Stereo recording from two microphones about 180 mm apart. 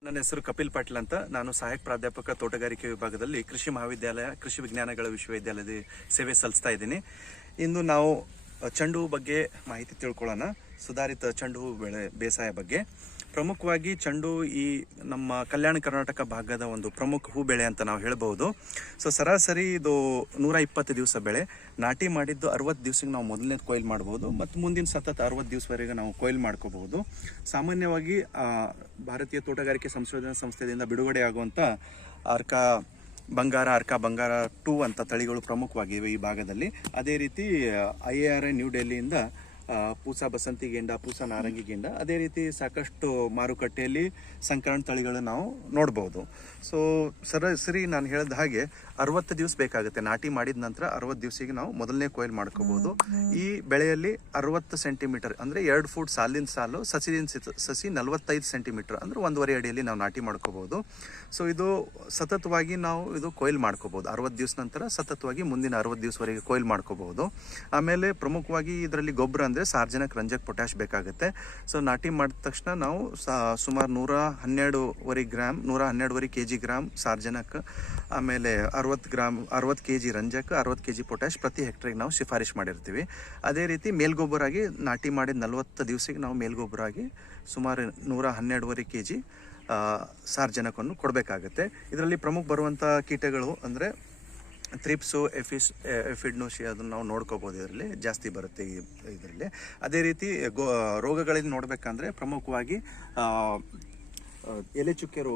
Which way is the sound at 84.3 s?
Centre (ahead or behind).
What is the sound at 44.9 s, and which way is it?
Speech, 25° left (ahead or behind).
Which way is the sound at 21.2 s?
15° right (ahead or behind).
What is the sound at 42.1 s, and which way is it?
Speech, 50° left (ahead or behind).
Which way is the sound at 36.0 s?
45° left (ahead or behind).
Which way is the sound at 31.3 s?
50° right (ahead or behind).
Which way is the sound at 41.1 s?
45° left (ahead or behind).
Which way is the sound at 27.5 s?
65° right (ahead or behind).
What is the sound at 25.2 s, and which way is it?
Speech, 55° right (ahead or behind).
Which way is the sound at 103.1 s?
25° left (ahead or behind).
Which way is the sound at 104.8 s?
65° left (ahead or behind).